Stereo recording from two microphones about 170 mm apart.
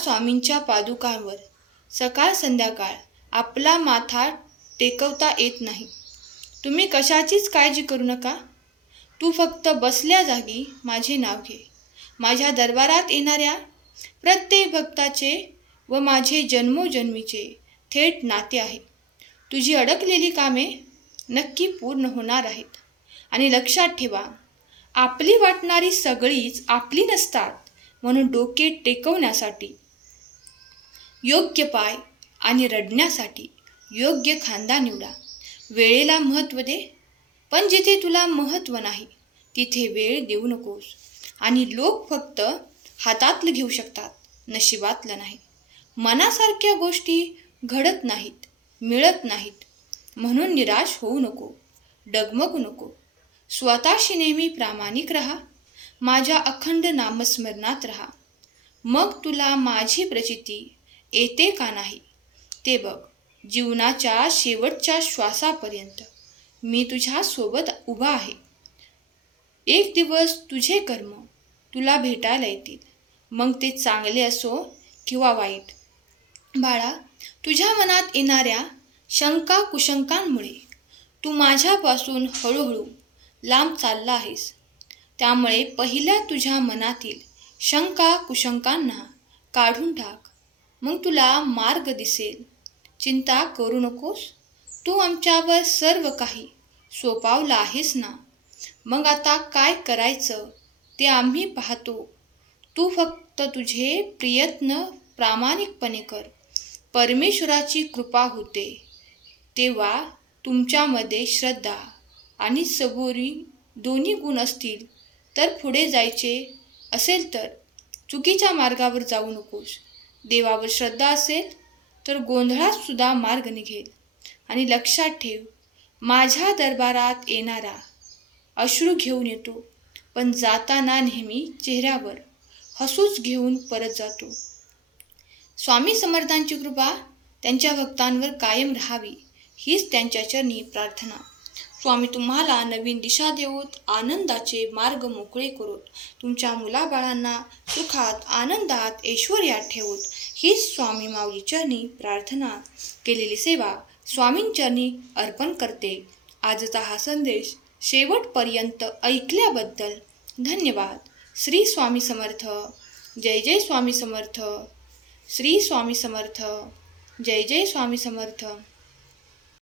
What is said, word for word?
स्वामींच्या पादुकांवर सकाळ संध्याकाळ आपला माथा टेकवता येत नाही. तुम्ही कशाचीच काळजी करू नका. तू फक्त बसल्या जागी माझे नाव घे. माझ्या दरबारात येणाऱ्या प्रत्येक भक्ताचे व माझे जन्मोजन्मीचे थेट नाते आहे. तुझी अडकलेली कामे नक्की पूर्ण होणार आहेत. आणि लक्षात ठेवा, आपली वाटणारी सगळीच आपली नसतात. म्हणून डोके टेकवण्यासाठी योग्य पाय आणि रडण्यासाठी योग्य खांदा निवडा. वेळेला महत्त्व दे, पण जिथे तुला महत्त्व नाही तिथे वेळ देऊ नकोस. आणि लोक फक्त हातातलं घेऊ शकतात, नशिबातलं नाही. मनासारख्या गोष्टी घडत नाहीत, मिळत नाहीत. म्हणून निराश होऊ नको, डगमगू नको. स्वतःशी नेहमी प्रामाणिक रहा. माझ्या अखंड नामस्मरणात रहा. मग तुला माझी प्रचिती येते का नाही ते बघ. जीवनाच्या शेवटच्या श्वासापर्यंत मी तुझ्या सोबत उभा आहे. एक दिवस तुझे कर्म तुला भेटायला येतील, मग ते चांगले असो किंवा वाईट. बाळा, तुझ्या मनात येणाऱ्या शंका कुशंकांमुळे तू माझ्यापासून हळूहळू लांब चालला आहेस. त्यामुळे पहिल्या तुझ्या मनातील शंका कुशंकांना काढून टाक, मग तुला मार्ग दिसेल. चिंता करू नकोस. तू आमच्यावर सर्व काही सोपवलं आहेस ना. मग आता काय करायचं ते आम्ही पाहतो. तू फक्त तुझे प्रयत्न प्रामाणिकपणे कर. परमेश्वराची कृपा होते तेव्हा तुमच्यामध्ये श्रद्धा आणि सबुरी दोन्ही गुण असतील तर पुढे जायचे असेल तर चुकीच्या मार्गावर जाऊ नकोस. देवावर श्रद्धा असेल तर गोंधळात सुद्धा मार्ग निघेल. आणि लक्षात ठेव, माझ्या दरबारात येणारा अश्रू घेऊन येतो, पण जाताना नेहमी चेहऱ्यावर हसूच घेऊन परत जातो. स्वामी समर्थांची कृपा त्यांच्या भक्तांवर कायम राहावी हीच त्यांच्या चरणी प्रार्थना. स्वामी तुम्हाला नवीन दिशा देवोत, आनंदाचे मार्ग मोकळे करोत. तुमच्या मुलाबाळांना सुखात आनंदात ऐश्वर्यात ठेवोत हीच स्वामी माऊली चरणी प्रार्थना. केलेली सेवा स्वामींचरणी अर्पण करते. आजचा हा संदेश शेवटपर्यंत ऐकल्याबद्दल धन्यवाद. श्री स्वामी समर्थ. जय जय स्वामी समर्थ. श्री स्वामी समर्थ. जय जय स्वामी समर्थ.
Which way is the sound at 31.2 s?
40° right (ahead or behind).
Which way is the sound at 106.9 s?
40° right (ahead or behind).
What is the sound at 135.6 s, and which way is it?
A woman's voice, 40° right (ahead or behind).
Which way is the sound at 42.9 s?
40° right (ahead or behind).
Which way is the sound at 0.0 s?
40° right (ahead or behind).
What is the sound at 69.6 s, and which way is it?
A woman's voice, 40° right (ahead or behind).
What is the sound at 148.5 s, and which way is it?
A woman's voice, 45° right (ahead or behind).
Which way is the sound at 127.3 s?
40° right (ahead or behind).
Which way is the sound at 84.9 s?
40° right (ahead or behind).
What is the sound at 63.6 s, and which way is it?
Speech, 40° right (ahead or behind).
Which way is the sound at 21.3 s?
40° right (ahead or behind).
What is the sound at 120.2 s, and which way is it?
A woman's voice, 40° right (ahead or behind).